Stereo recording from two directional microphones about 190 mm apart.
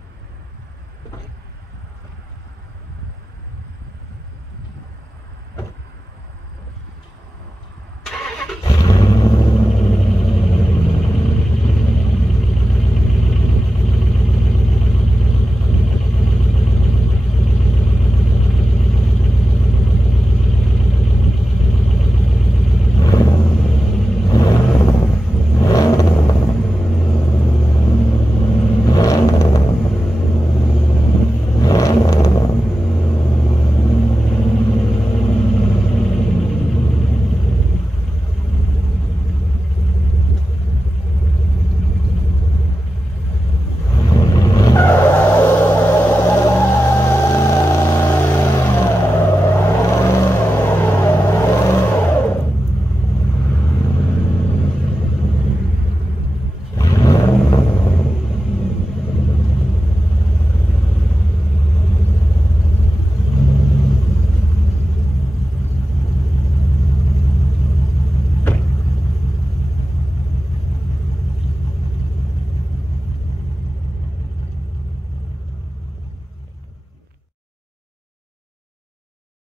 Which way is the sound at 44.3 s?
20° left (ahead or behind).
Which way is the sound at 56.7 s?
20° left (ahead or behind).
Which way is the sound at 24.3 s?
15° left (ahead or behind).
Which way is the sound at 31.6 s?
20° left (ahead or behind).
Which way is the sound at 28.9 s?
20° left (ahead or behind).